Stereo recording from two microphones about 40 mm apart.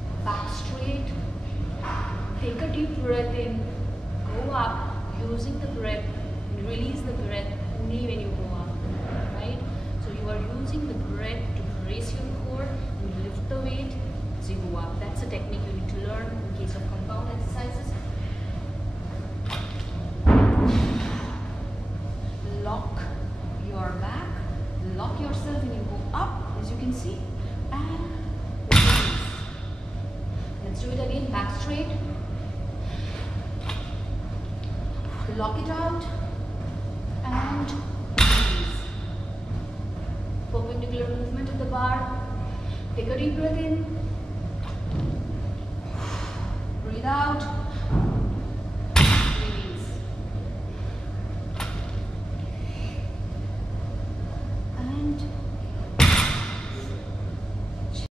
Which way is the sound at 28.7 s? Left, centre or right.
Centre.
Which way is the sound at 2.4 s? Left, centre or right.
Centre.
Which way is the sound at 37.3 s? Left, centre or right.
Left.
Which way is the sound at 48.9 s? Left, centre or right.
Left.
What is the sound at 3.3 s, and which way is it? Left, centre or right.
A woman's voice, left.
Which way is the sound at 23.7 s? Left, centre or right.
Centre.